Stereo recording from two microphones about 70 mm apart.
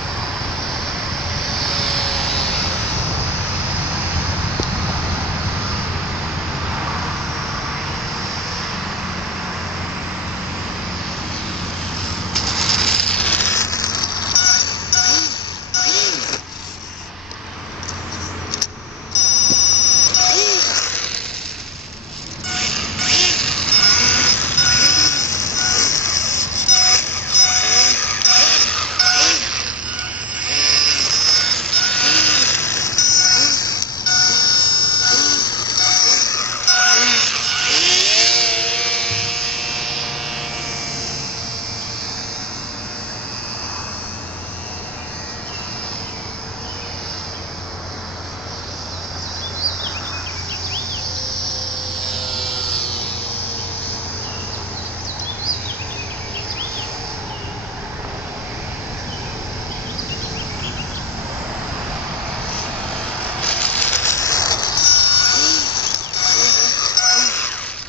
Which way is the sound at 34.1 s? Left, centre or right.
Left.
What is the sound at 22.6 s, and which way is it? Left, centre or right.
Music, centre.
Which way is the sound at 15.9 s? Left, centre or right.
Left.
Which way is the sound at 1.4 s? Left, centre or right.
Centre.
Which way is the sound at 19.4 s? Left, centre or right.
Left.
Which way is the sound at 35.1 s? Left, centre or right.
Left.